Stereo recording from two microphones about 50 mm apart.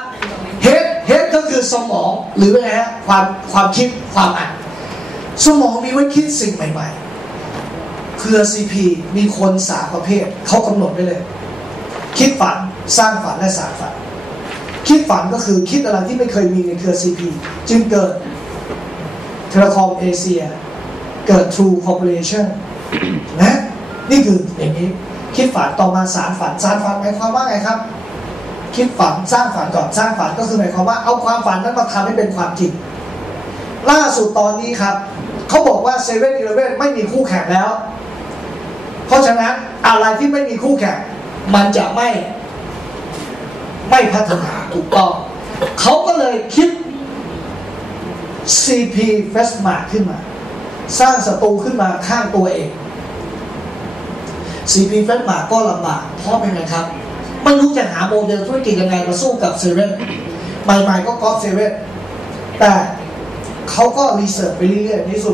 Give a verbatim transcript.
เฮดเฮดก็คือสมองหรืออะไรฮะความความคิดความอ่านสมองมีไว้คิดสิ่งใหม่ๆคือ ซี พี มีคนสามประเภทเขากำหนดไว้เลยคิดฝันสร้างฝันและสร้างฝันคิดฝันก็คือคิดอะไรที่ไม่เคยมีในเครือ ซี พี จึงเกิดเทเลคอมเอเชียเกิด True Corporation นะนี่คืออย่างนี้คิดฝันต่อมาสารฝันสารฝันหมายความว่าไงครับคิดฝันสร้างฝันก่อนสร้างฝันก็คือหมายความว่าเอาความฝันนั้นมาทำให้เป็นความจริงล่าสุดตอนนี้ครับเขาบอกว่าเซเว่นอีเลฟเว่นไม่มีคู่แข่งแล้วเพราะฉะนั้นอะไรที่ไม่มีคู่แข่งมันจะไม่ไม่พัฒนาถูกต้องเขาก็เลยคิด ซี พี Festmark ขึ้นมาสร้างศัตรูขึ้นมาข้างตัวเอง ซี พี Festmark ก็ลำบากเพราะเป็นไงครับไม่รู้จะหาโมเดลธุรกิจยังไงมาสู้กับเซเว่นใหม่ๆก็ก๊อปเซเว่นแต่เขาก็รีเสิร์ชไปเรื่อยๆในสุด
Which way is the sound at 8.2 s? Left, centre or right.
Centre.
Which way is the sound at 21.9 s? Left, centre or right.
Centre.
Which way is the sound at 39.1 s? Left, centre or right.
Centre.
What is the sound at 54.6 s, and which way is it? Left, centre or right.
A woman's voice, centre.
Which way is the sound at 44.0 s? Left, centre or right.
Centre.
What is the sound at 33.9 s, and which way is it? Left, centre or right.
A woman's voice, centre.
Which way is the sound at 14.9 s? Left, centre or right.
Centre.